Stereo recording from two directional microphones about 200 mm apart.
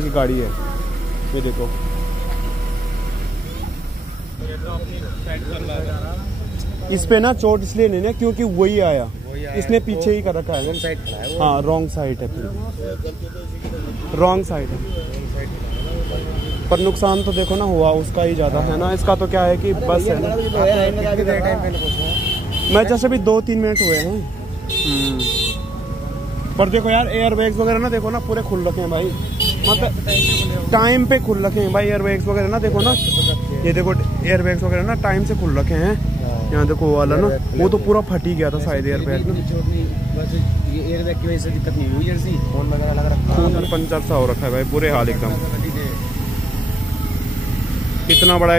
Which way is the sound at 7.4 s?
40° right (ahead or behind).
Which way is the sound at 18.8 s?
Centre (ahead or behind).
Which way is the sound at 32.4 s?
10° right (ahead or behind).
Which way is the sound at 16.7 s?
25° right (ahead or behind).